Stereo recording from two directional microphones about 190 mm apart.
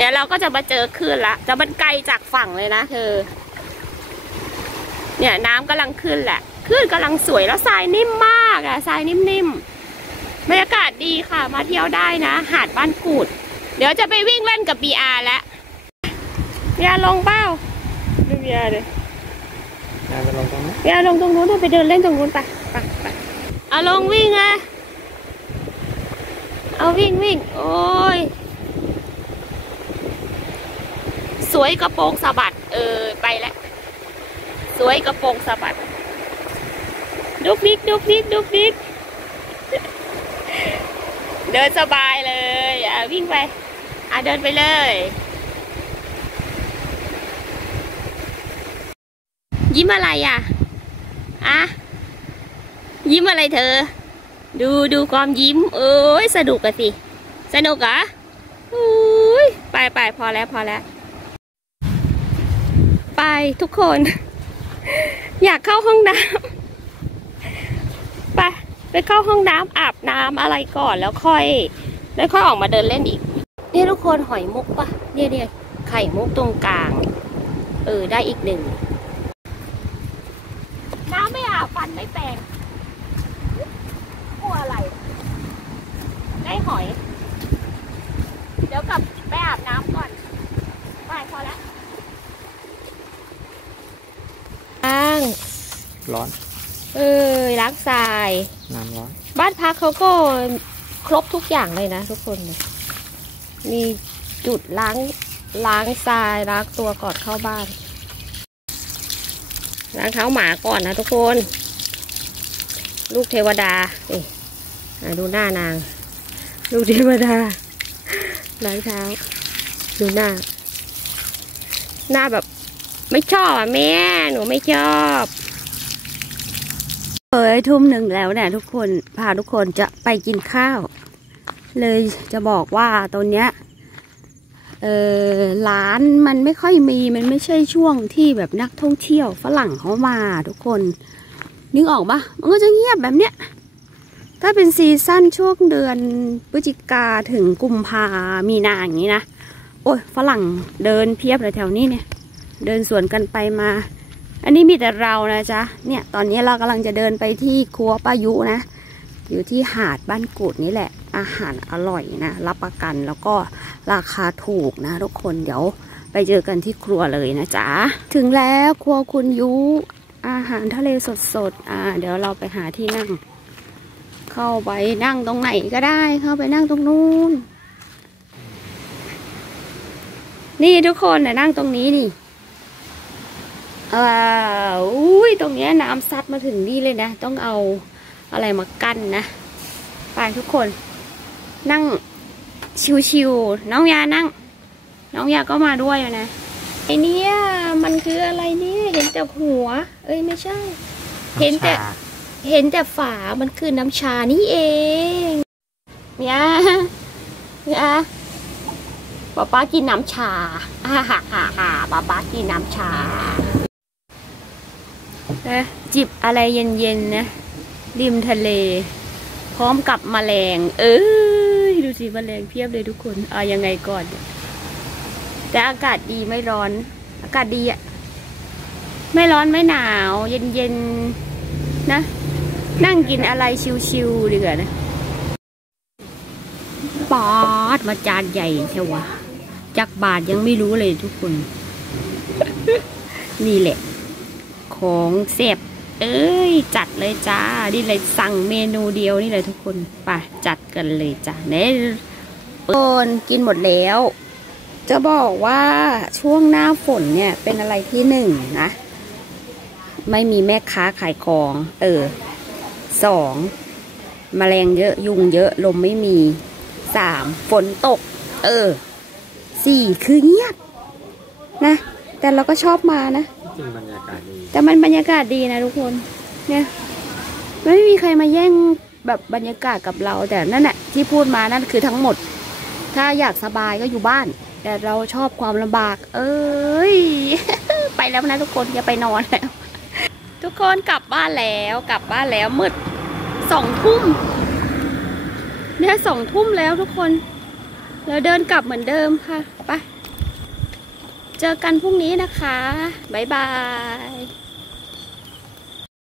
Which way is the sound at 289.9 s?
15° right (ahead or behind).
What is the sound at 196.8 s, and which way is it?
A child's voice, 5° left (ahead or behind).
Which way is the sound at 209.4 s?
Centre (ahead or behind).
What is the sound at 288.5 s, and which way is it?
A woman's voice, 5° right (ahead or behind).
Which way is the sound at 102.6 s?
10° right (ahead or behind).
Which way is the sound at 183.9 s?
15° right (ahead or behind).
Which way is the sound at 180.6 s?
5° right (ahead or behind).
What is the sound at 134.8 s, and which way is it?
Speech, 25° right (ahead or behind).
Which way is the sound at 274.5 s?
10° right (ahead or behind).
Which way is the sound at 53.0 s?
Centre (ahead or behind).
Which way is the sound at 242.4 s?
Centre (ahead or behind).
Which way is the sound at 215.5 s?
10° right (ahead or behind).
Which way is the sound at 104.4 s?
Centre (ahead or behind).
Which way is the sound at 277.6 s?
10° right (ahead or behind).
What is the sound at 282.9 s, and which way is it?
Speech, 15° right (ahead or behind).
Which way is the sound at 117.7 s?
5° right (ahead or behind).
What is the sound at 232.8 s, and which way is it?
A woman's voice, 10° right (ahead or behind).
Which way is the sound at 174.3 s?
10° right (ahead or behind).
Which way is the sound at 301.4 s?
5° right (ahead or behind).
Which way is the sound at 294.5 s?
65° left (ahead or behind).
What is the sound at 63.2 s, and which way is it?
Speech, 5° right (ahead or behind).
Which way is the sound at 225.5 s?
10° right (ahead or behind).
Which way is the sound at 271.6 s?
15° right (ahead or behind).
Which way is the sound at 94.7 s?
5° left (ahead or behind).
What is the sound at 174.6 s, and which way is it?
Speech, centre (ahead or behind).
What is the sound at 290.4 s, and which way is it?
A woman's voice, centre (ahead or behind).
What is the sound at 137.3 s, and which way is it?
Speech, 5° left (ahead or behind).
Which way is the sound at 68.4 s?
5° right (ahead or behind).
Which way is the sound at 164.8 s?
15° right (ahead or behind).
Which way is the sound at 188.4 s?
5° left (ahead or behind).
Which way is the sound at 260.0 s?
20° right (ahead or behind).